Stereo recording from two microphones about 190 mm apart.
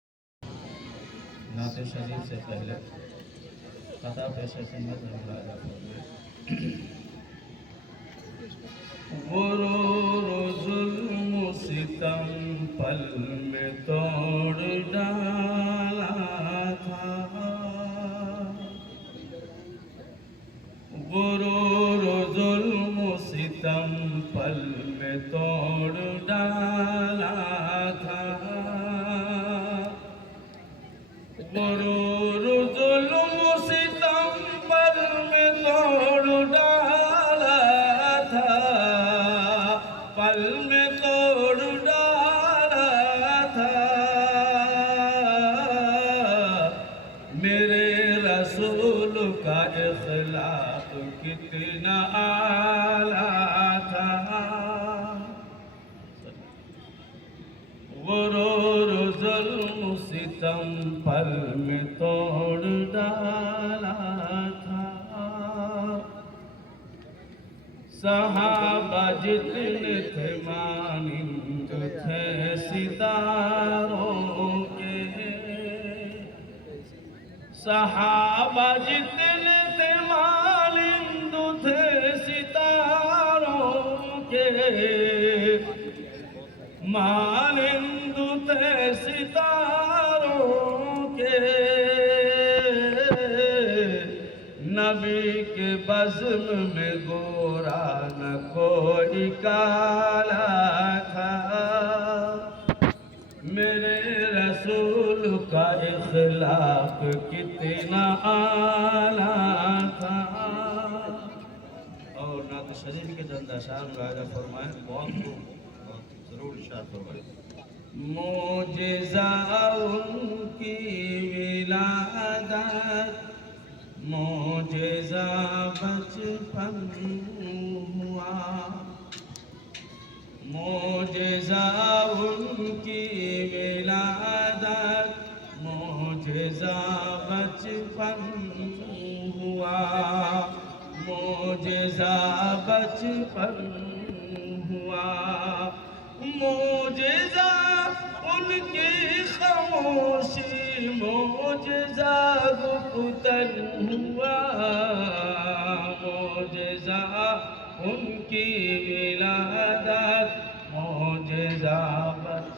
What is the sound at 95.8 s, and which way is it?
Mantra, 25° right (ahead or behind).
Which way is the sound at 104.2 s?
40° right (ahead or behind).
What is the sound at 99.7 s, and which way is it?
Music, 20° right (ahead or behind).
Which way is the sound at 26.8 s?
35° right (ahead or behind).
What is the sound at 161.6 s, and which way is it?
Mantra, 35° right (ahead or behind).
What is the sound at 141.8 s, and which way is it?
Mantra, 35° right (ahead or behind).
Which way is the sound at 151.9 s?
35° right (ahead or behind).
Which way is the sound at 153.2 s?
35° right (ahead or behind).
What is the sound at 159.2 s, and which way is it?
Music, 35° right (ahead or behind).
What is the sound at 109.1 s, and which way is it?
Music, 30° right (ahead or behind).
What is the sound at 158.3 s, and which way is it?
Music, 15° right (ahead or behind).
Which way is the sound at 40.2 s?
35° right (ahead or behind).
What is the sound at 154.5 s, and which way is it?
Music, 30° right (ahead or behind).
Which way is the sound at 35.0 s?
35° right (ahead or behind).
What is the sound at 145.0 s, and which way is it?
Music, 35° right (ahead or behind).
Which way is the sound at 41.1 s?
35° right (ahead or behind).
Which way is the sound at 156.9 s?
30° right (ahead or behind).